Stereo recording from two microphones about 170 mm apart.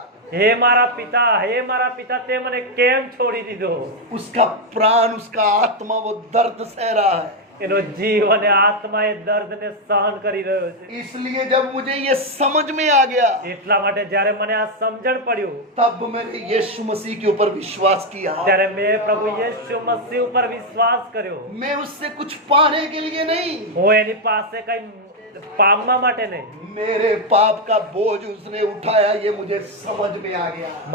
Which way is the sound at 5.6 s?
45° right (ahead or behind).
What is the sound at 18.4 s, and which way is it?
Speech, 65° right (ahead or behind).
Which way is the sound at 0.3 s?
65° right (ahead or behind).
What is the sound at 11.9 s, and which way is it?
A man's voice, 35° right (ahead or behind).